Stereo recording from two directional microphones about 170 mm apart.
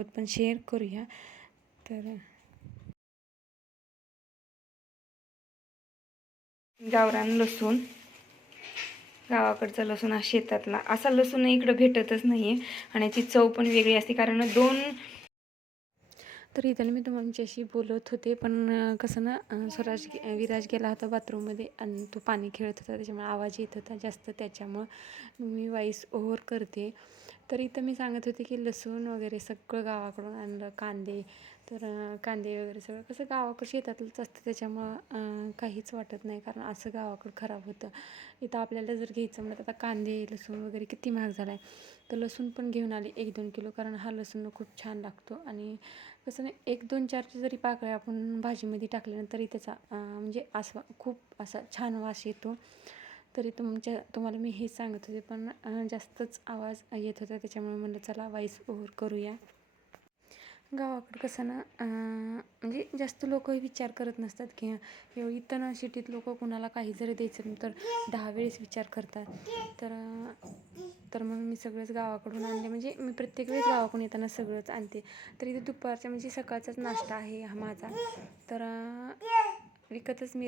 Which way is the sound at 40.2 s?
35° right (ahead or behind).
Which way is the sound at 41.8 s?
35° right (ahead or behind).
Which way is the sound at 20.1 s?
45° right (ahead or behind).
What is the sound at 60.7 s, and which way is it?
Speech, 25° right (ahead or behind).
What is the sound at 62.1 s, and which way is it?
A woman's voice, 5° right (ahead or behind).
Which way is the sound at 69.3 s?
25° right (ahead or behind).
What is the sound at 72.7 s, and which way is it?
A woman's voice, 25° right (ahead or behind).